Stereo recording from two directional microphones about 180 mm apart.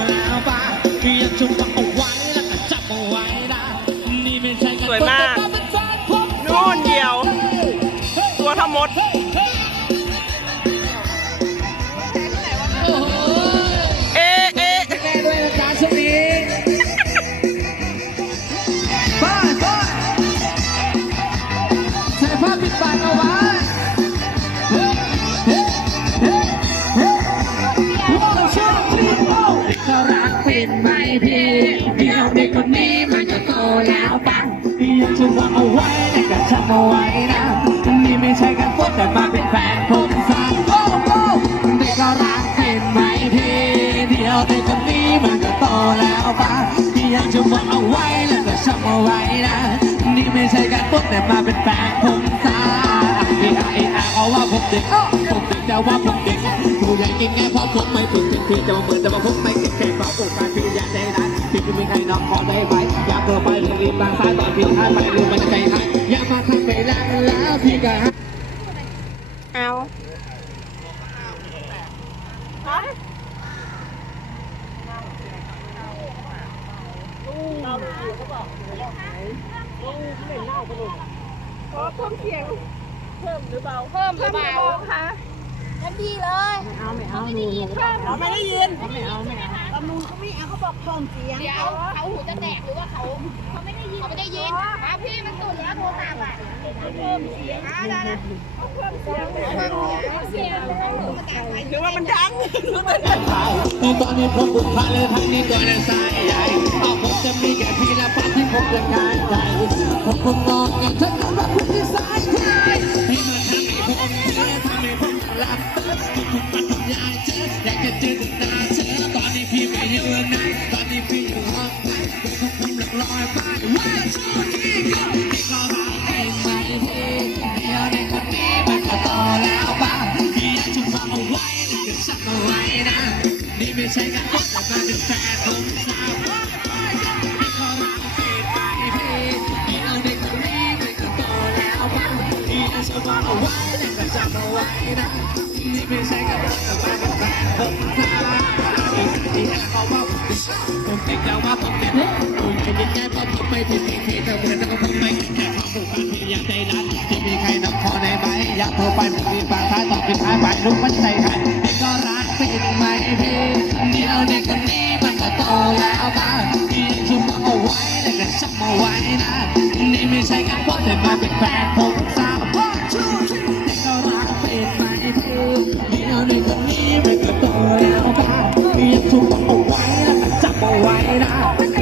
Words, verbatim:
สวยมากนู่นเดียวตัวทั้งหมดเอ๊ะเอ๊ะแม่ด้วยนะจ๊ะช่วงนี้บ้าบ้าใส่ผ้าปิดปากเอาไว้เขารักเป็นไหมพี่เดี๋ยวเด็กคนนี้มันจะโตแล้วปังอยากจะวางเอาไว้แต่ก็ทำเอาไว้นะนี่ไม่ใช่การพูดแต่มาเป็นแฟนผมสามโอ้โหเด็กก็รักเป็นไหมพี่เดี๋ยวเด็กคนนี้มันจะโตแล้วปังอยากจะวางเอาไว้แล้วก็ทำเอาไว้นะนี่ไม่ใช่การพูดแต่มาเป็นแฟนผมสามพี่ไอ้อาเอาว่าผมเด็กผมเด็กแต่ว่าผมเด็กผู้ใหญ่กินแง่เพราะผมไม่เป็นพี่จะมาเหมือนแต่ว่าผมไม่เก่งแค่เพราะโอกาสพี่อยากได้นะพี่จะมีใครน้องขอได้ไหมอยากเธอไปเรียนรีบทางซ้ายตอนพี่ให้ไปรู้มันจะไปให้อย่ามาทำไปแล้วแล้วพี่ก็เอาเราดีเขาบอกต้องเล่นเล่ากันเลยขอเพิ่มเสียงเพิ่มหรือเปล่าเพิ่มหรือเปล่าคะทันทีเลยไม่เอาไม่เอาไม่ได้ยินเราไม่ได้ยินไม่เอาไม่เอาตำรวจเขาไม่เอาเขาบอกเพิ่มเสียงเดี๋ยวเขาหูจะแตกหรือว่าเขาเขาไม่ได้ยินเขาไม่ได้ยินมาพี่มันสุดแล้วโทรศัพท์อ่ะเพิ่มเสียงอะไรนะเขาเพิ่มเสียงเพิ่มเสียงหรือว่ามันดังหรือมันดังตอนนี้ผมบุกพาเลยทางนี้ก็ได้สายใหญ่เอาผมจะมีแค่พี่และป้าที่ผมจะงานใหญ่ผมคงงงกันฉันก็ว่าคุณที่สายใหญ่ให้มาทำให้ผมเชื่อทำให้ผมรักทุกคนมันทุกอย่างเจออยากจะเจอถึงตาเจอตอนนี้พี่ไม่อยู่ไหนตอนนี้พี่อยู่ห้องไหนเป็นของผมหลักลอยไปว่าช่วงนี้ก็ไม่ขอรักเองไหมพี่เดี๋ยวในคนนี้มันก็โตแล้วบ้างพี่อยากจะฟังเอาไว้จะสักเอาไว้นะนี่ไม่ใช่การพูดแต่มาเป็นแฟนผมสาวไม่ขอรักเองไหมพี่เดี๋ยวในคนนี้มันก็โตแล้วบ้างพี่อยากจะฟังเอาไว้จะจำเอาไว้นะนี่ไม่ใช่การพูดแต่มาเป็นแฟนผมสาวที่แอบเขาว่าผมติดแล้วว่าผมเป็นผมไม่ยินแค่เพราะผมไม่ผิดที่เธอเหมือนแต่ผมไม่แค่ความผูกพันที่อยากได้นั้นที่มีใครนับพอได้ไหมอยากโทรไปผมมีปากท้ายตอบเป็นท้ายไปลุกมันใจหายนี่ก็รักเป็นไหมพี่เดี๋ยวเด็กคนนี้มันก็โตแล้วบ้างที่ยังชุบเอาไว้แล้วก็ชักเอาไว้นะนี่ไม่ใช่การพูดแต่มาเป็นแฟนผมสาวนี่ก็รักเป็นไหมพี่เดี๋ยวเด็กคนนี้มันก็โตแล้วบ้างยังชุบเอาไว้แล้วก็จับเอาไว้นะ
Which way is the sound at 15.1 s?
35° right (ahead or behind).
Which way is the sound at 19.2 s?
15° left (ahead or behind).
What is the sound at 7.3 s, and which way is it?
Music, 45° right (ahead or behind).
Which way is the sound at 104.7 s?
20° left (ahead or behind).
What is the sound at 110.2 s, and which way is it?
Music, 10° right (ahead or behind).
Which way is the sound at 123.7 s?
70° left (ahead or behind).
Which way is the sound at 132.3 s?
60° left (ahead or behind).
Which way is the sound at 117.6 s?
70° left (ahead or behind).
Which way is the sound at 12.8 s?
25° right (ahead or behind).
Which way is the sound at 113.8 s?
65° left (ahead or behind).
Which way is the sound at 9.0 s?
40° right (ahead or behind).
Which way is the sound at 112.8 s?
65° left (ahead or behind).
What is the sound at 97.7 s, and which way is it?
Speech, 75° left (ahead or behind).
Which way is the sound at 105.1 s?
35° left (ahead or behind).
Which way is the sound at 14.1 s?
5° left (ahead or behind).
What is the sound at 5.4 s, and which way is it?
Music, 35° right (ahead or behind).